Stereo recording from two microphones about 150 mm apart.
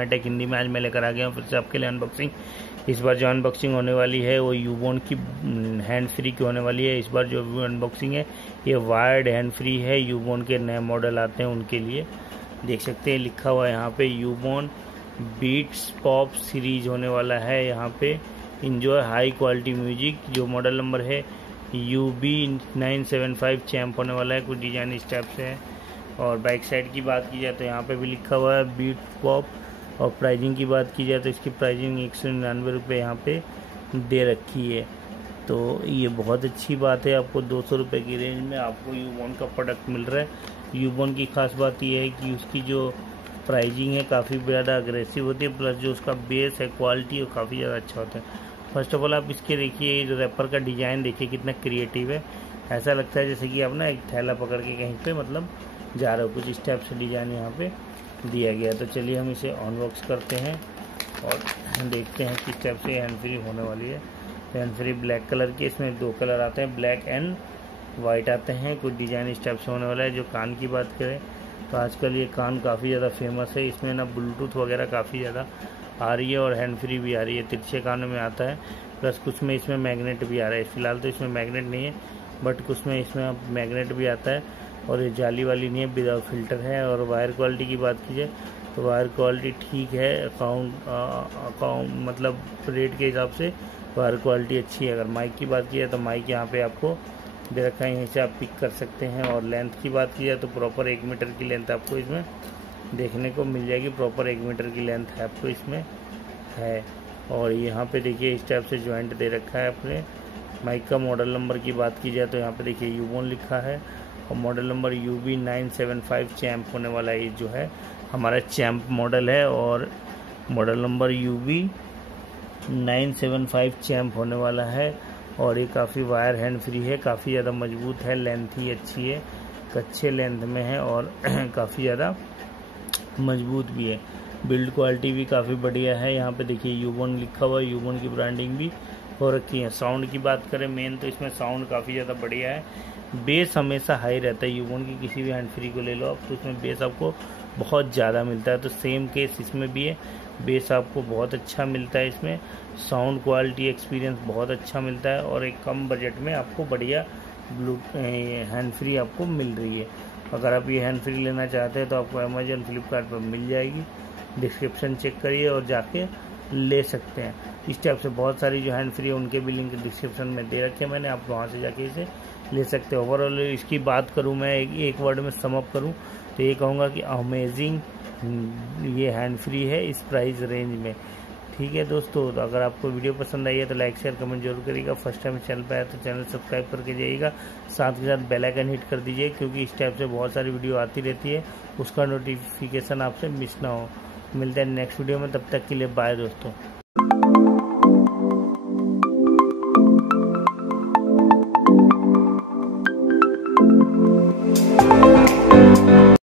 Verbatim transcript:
Take Hindi में आज मैं लेकर आ गया हूँ फिर से आपके लिए अनबॉक्सिंग। इस बार जो अनबॉक्सिंग होने वाली है वो यूबोन की हैंड फ्री की होने वाली है। इस बार जो अनबॉक्सिंग है ये वायर्ड हैंड फ्री है। यूबोन के नए मॉडल आते हैं उनके लिए, देख सकते हैं लिखा हुआ है यहाँ पे यूबोन बीट्स पॉप सीरीज होने वाला है। यहाँ पे इंजॉय हाई क्वालिटी म्यूजिक। जो मॉडल नंबर है you B nine seven five champ होने वाला है। कुछ डिजाइन इस टाइप से है। और बैक साइड की बात की जाए तो यहाँ पे भी लिखा हुआ है बीट पॉप। और प्राइसिंग की बात की जाए तो इसकी प्राइसिंग एक सौ निन्यानवे रुपये यहाँ पे दे रखी है। तो ये बहुत अच्छी बात है, आपको दो सौ रुपये की रेंज में आपको यूबोन का प्रोडक्ट मिल रहा है। यूबोन की खास बात ये है कि उसकी जो प्राइसिंग है काफ़ी ज़्यादा अग्रेसिव होती है, प्लस जो उसका बेस है क्वालिटी है काफ़ी ज़्यादा अच्छा होता है। फर्स्ट ऑफ ऑल आप इसके देखिए जो रैपर का डिज़ाइन देखिए कितना क्रिएटिव है। ऐसा लगता है जैसे कि आप ना एक थैला पकड़ के कहीं पे मतलब जा रहे हो, कुछ इस टाइप से डिज़ाइन यहाँ पे दिया गया। तो चलिए हम इसे अनबॉक्स करते हैं और देखते हैं किस टाइप से हैंड फ्री होने वाली है। हैंड फ्री ब्लैक कलर की, इसमें दो कलर आते हैं, ब्लैक एंड वाइट आते हैं। कुछ डिज़ाइन इस टाइप से होने वाला है। जो कान की बात करें तो आजकल ये कान काफ़ी ज़्यादा फेमस है। इसमें ना ब्लूटूथ वगैरह काफ़ी ज़्यादा आ रही है और हैंड फ्री भी आ रही है। तिरछे कानों में आता है, प्लस कुछ में इसमें मैग्नेट भी आ रहा है। फिलहाल तो इसमें मैग्नेट नहीं है, बट कुछ में इसमें मैग्नेट भी आता है। और ये जाली वाली नहीं है, विदाउट फिल्टर है। और वायर क्वालिटी की बात की जाए तो वायर क्वालिटी ठीक है। अकाउंट अकाउंट मतलब रेट के हिसाब से वायर क्वालिटी अच्छी है। अगर माइक की बात की जाए तो माइक यहाँ पे आपको दे रखा है, यहीं से आप पिक कर सकते हैं। और लेंथ की बात की जाए तो प्रॉपर एक मीटर की लेंथ आपको इसमें देखने को मिल जाएगी। प्रॉपर एक मीटर की लेंथ है आपको इसमें है। और यहाँ पे देखिए इस टाइप से जॉइंट दे रखा है अपने माइक का। मॉडल नंबर की बात की जाए तो यहाँ पे देखिए यूबोन लिखा है और model number you B nine seven five champ होने वाला है। ये जो है हमारा चैम्प मॉडल है और model number you B nine seven five champ होने वाला है। और ये काफ़ी वायर हैंड फ्री है, काफ़ी ज़्यादा मजबूत है, लेंथ ही अच्छी है, अच्छे लेंथ में है और काफ़ी ज़्यादा मजबूत भी है। बिल्ड क्वालिटी भी काफ़ी बढ़िया है। यहाँ पे देखिए यूबोन लिखा हुआ है, यूबोन की ब्रांडिंग भी हो रखी है। साउंड की बात करें मेन तो इसमें साउंड काफ़ी ज़्यादा बढ़िया है। बेस हमेशा हाई रहता है। यूबोन की किसी भी हैंड फ्री को ले लो आप तो उसमें बेस आपको बहुत ज़्यादा मिलता है। तो सेम केस इसमें भी है, बेस आपको बहुत अच्छा मिलता है। इसमें साउंड क्वालिटी एक्सपीरियंस बहुत अच्छा मिलता है और एक कम बजट में आपको बढ़िया ब्लू हैंड फ्री आपको मिल रही है। अगर आप ये हैंड फ्री लेना चाहते हैं तो आपको अमेजन फ्लिपकार्ट पर मिल जाएगी। डिस्क्रिप्शन चेक करिए और जाके ले सकते हैं। इस टाइप से बहुत सारी जो हैंड फ्री है उनके भी लिंक डिस्क्रिप्शन में दे रखे हैं मैंने, आप वहाँ से जाके इसे ले सकते हैं। ओवरऑल इसकी बात करूँ मैं एक, एक वर्ड में समअप करूँ तो ये कहूँगा कि अमेजिंग ये हैंड फ्री है इस प्राइस रेंज में। ठीक है दोस्तों, तो अगर आपको वीडियो पसंद आई है तो लाइक शेयर कमेंट जरूर करिएगा। फर्स्ट टाइम चैनल पर आया तो चैनल सब्सक्राइब करके जाइएगा, साथ के साथ बेल आइकन हिट कर दीजिए क्योंकि इस टाइप से बहुत सारी वीडियो आती रहती है, उसका नोटिफिकेशन आपसे मिस ना हो। मिलते हैं नेक्स्ट वीडियो में, तब तक के लिए बाय दोस्तों।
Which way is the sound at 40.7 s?
35° left (ahead or behind).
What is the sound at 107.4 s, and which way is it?
Speech, 20° right (ahead or behind).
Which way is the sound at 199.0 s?
Centre (ahead or behind).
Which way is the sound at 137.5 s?
35° left (ahead or behind).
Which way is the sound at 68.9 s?
15° left (ahead or behind).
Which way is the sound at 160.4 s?
20° left (ahead or behind).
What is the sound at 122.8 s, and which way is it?
Speech, 30° left (ahead or behind).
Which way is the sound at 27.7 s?
15° right (ahead or behind).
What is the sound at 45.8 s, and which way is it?
Speech, 10° left (ahead or behind).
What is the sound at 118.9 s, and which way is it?
Speech, 10° left (ahead or behind).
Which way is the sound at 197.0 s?
Centre (ahead or behind).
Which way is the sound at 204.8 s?
Centre (ahead or behind).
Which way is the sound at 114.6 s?
20° right (ahead or behind).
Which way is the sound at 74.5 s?
10° left (ahead or behind).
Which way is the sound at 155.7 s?
15° left (ahead or behind).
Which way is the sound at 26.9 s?
5° left (ahead or behind).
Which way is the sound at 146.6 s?
Centre (ahead or behind).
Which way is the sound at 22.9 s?
10° left (ahead or behind).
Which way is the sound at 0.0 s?
10° left (ahead or behind).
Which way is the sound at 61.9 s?
35° left (ahead or behind).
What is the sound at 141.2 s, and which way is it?
Speech, 15° left (ahead or behind).